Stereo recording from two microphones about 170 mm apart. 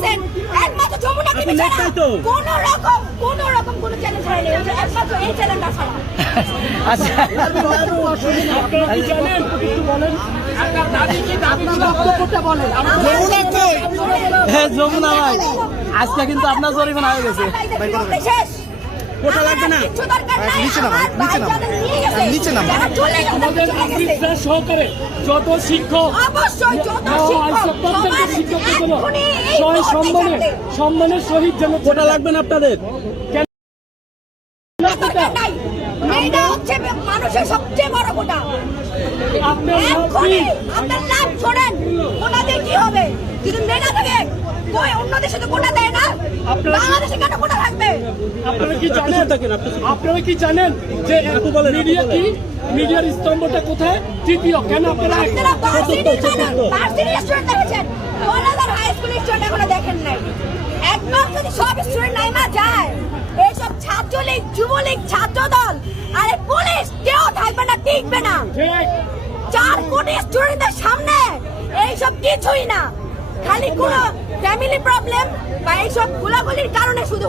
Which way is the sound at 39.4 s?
Centre (ahead or behind).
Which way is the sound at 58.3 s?
Centre (ahead or behind).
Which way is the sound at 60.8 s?
Centre (ahead or behind).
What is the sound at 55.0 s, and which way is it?
Speech, centre (ahead or behind).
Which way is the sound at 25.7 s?
Centre (ahead or behind).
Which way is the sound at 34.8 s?
Centre (ahead or behind).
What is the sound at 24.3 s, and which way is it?
Speech, 45° left (ahead or behind).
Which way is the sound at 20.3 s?
Centre (ahead or behind).